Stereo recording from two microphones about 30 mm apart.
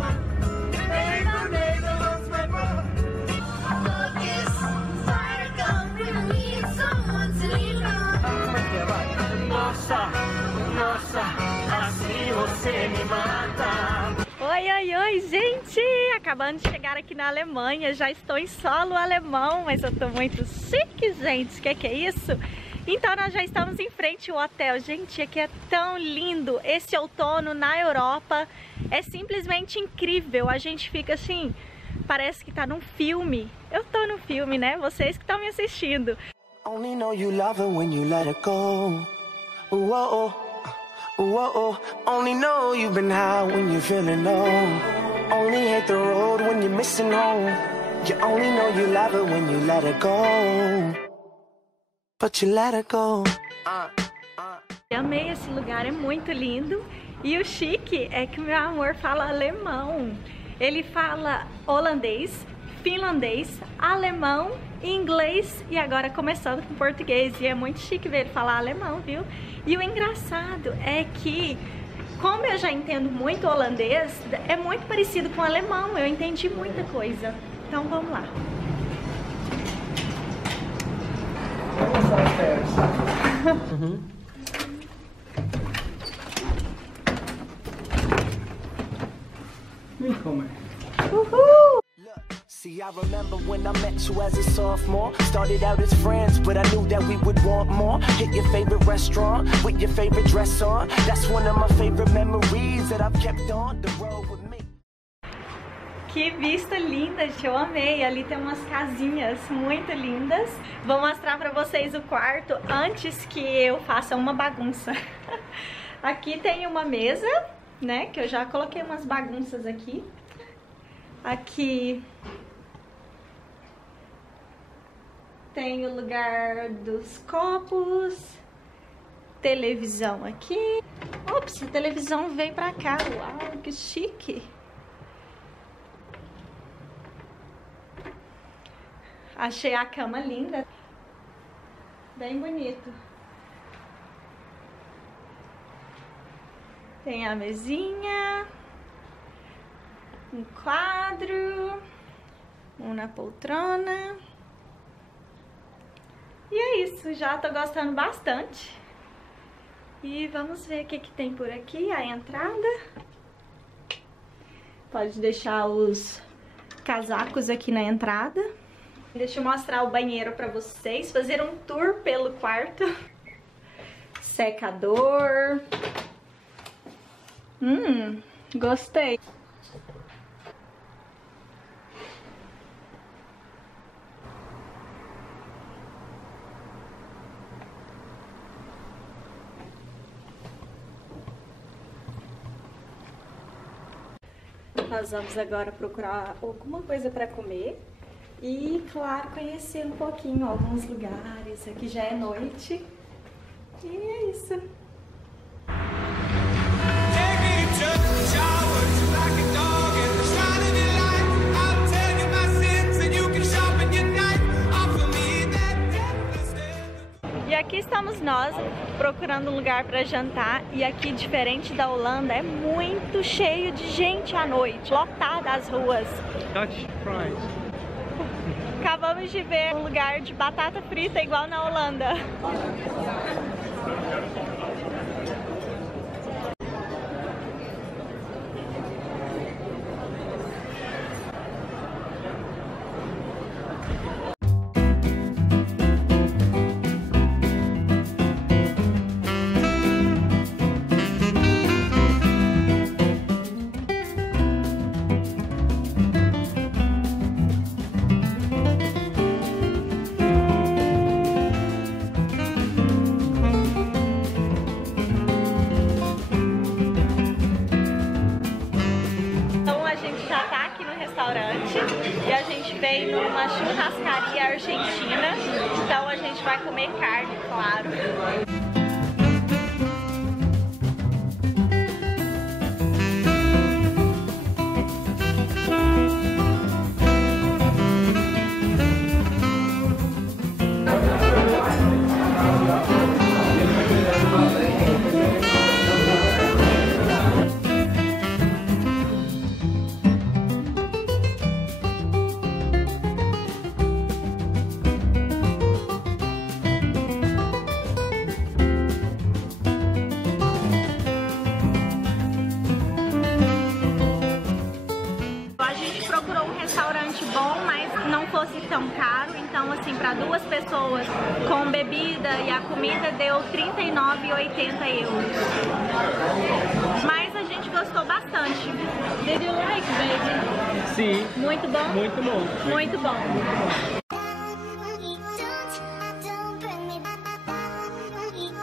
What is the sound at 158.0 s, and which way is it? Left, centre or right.
A woman's voice, centre.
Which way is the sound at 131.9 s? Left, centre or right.
Centre.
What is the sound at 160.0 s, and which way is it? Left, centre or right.
A woman's voice, centre.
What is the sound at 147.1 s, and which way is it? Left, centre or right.
A woman's voice, right.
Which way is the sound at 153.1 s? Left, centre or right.
Right.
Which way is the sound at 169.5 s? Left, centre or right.
Centre.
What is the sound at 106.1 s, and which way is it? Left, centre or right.
Music, centre.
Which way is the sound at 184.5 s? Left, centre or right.
Centre.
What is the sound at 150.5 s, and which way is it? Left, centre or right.
Speech, right.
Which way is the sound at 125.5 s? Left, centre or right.
Centre.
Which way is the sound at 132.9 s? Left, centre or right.
Centre.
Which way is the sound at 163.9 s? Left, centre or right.
Right.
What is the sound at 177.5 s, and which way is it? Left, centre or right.
A woman's voice, right.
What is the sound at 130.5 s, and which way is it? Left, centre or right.
Speech, centre.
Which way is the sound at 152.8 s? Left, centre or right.
Centre.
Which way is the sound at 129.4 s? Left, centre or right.
Right.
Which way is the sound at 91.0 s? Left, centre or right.
Centre.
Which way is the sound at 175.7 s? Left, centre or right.
Centre.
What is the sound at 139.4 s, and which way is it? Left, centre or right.
A woman's voice, centre.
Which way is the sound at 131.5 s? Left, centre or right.
Centre.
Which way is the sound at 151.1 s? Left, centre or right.
Centre.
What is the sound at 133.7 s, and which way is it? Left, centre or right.
Speech, right.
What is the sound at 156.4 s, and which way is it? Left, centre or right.
A woman's voice, centre.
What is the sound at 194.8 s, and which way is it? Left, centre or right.
A woman's voice, centre.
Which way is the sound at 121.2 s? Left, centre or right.
Right.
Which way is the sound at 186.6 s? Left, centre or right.
Centre.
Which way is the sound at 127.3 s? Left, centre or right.
Right.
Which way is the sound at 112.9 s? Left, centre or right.
Centre.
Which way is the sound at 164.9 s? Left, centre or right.
Right.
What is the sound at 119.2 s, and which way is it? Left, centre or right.
A woman's voice, centre.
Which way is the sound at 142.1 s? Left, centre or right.
Centre.